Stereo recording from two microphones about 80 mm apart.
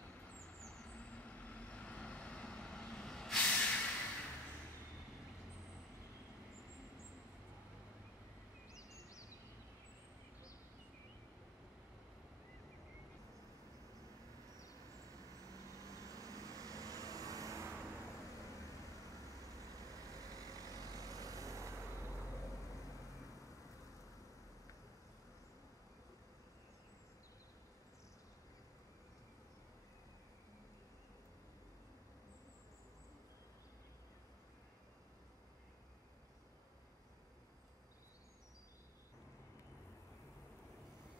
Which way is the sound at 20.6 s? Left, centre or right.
Right.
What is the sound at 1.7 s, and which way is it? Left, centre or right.
Vehicle, centre.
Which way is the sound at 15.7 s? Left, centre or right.
Right.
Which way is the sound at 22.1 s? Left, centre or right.
Left.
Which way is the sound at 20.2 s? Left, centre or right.
Right.